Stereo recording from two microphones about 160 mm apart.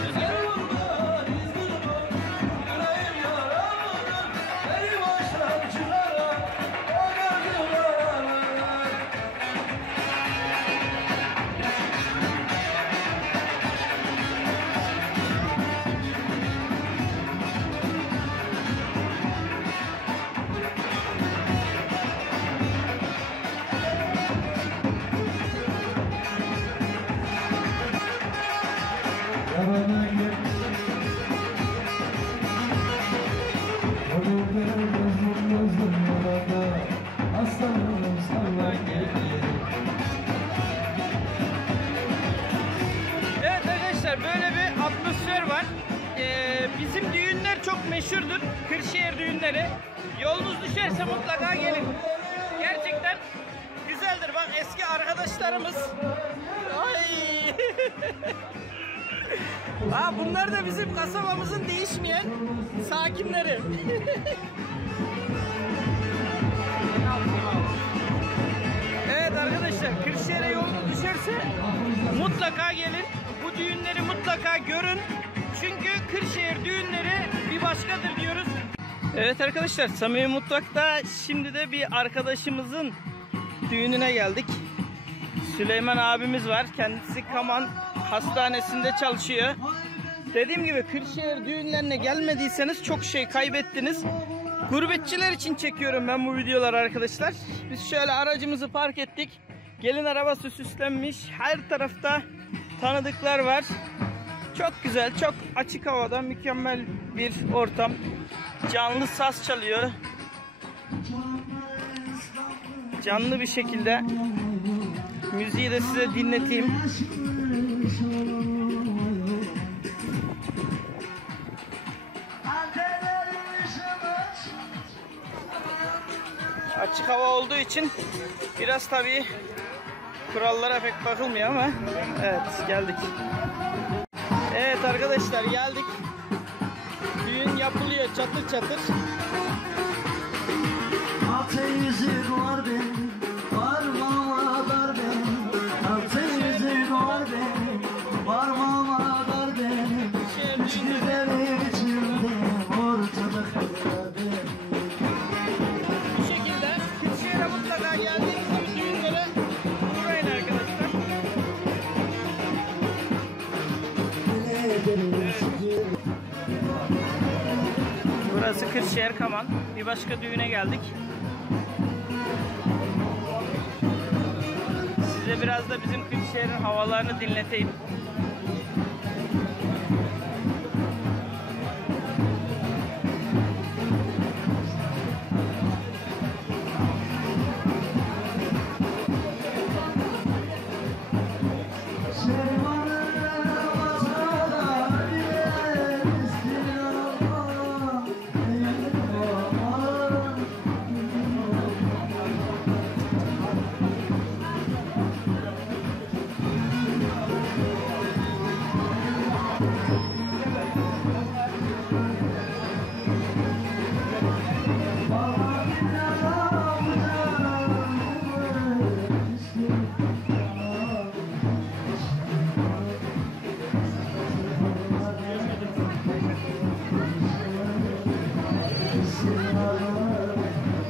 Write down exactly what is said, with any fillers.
Aslanım sallan geldi. Evet arkadaşlar, böyle bir atmosfer var. Ee, bizim düğünler çok meşhurdur. Kırşehir düğünleri. Yolunuz düşerse mutlaka gelin. Gerçekten güzeldir. Bak, eski arkadaşlarımız. Ay. Ha, bunlar da bizim kasabamızın değişmeyen sakinleri. Evet arkadaşlar, Kırşehir'e yolunuz düşerse mutlaka gelin. Bu düğünleri mutlaka görün. Çünkü Kırşehir düğünleri bir başkadır diyoruz. Evet arkadaşlar, Samimi Mutfak'ta şimdi de bir arkadaşımızın düğününe geldik. Süleyman abimiz var. Kendisi Kaman Hastanesi'nde çalışıyor. Dediğim gibi Kırşehir düğünlerine gelmediyseniz çok şey kaybettiniz. Gurbetçiler için çekiyorum ben bu videoları arkadaşlar. Biz şöyle aracımızı park ettik. Gelin arabası süslenmiş. Her tarafta tanıdıklar var. Çok güzel, çok açık havada mükemmel bir ortam. Canlı saz çalıyor. Canlı bir şekilde müziği de size dinleteyim. Açık hava olduğu için biraz tabii kurallara pek bakılmıyor ama evet, geldik. Evet arkadaşlar, geldik. Düğün yapılıyor çatır çatır. Altı yüzük var benim, parmağıma dar benim. Altı yüzük var benim, parmağıma dar benim. Üç güzeli içimde, ortalık benim. Bu şekilde Kırşehir'e mutlaka geldiğinizde bir düğünlere uğrayın arkadaşlar. Evet. Burası Kırşehir Kaman. Bir başka düğüne geldik. Size biraz da bizim Kırşehir'in havalarını dinleteyim.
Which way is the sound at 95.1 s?
Centre (ahead or behind).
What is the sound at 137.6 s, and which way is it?
Music, 25° right (ahead or behind).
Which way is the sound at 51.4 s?
15° right (ahead or behind).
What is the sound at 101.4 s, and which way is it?
A man's voice, 5° right (ahead or behind).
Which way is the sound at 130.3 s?
20° right (ahead or behind).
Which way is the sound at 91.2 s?
25° right (ahead or behind).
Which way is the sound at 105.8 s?
20° right (ahead or behind).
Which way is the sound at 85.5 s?
10° right (ahead or behind).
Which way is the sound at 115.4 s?
5° right (ahead or behind).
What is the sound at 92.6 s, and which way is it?
Speech, 5° right (ahead or behind).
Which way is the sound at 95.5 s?
15° right (ahead or behind).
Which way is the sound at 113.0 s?
15° right (ahead or behind).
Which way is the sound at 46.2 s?
5° right (ahead or behind).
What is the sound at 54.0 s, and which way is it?
Speech, 20° right (ahead or behind).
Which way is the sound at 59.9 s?
15° right (ahead or behind).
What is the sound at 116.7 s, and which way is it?
Music, 50° left (ahead or behind).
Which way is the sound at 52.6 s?
10° right (ahead or behind).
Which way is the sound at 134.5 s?
15° right (ahead or behind).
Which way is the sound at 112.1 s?
50° left (ahead or behind).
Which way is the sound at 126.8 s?
25° right (ahead or behind).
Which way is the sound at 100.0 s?
15° left (ahead or behind).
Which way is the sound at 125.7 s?
40° left (ahead or behind).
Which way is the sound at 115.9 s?
10° right (ahead or behind).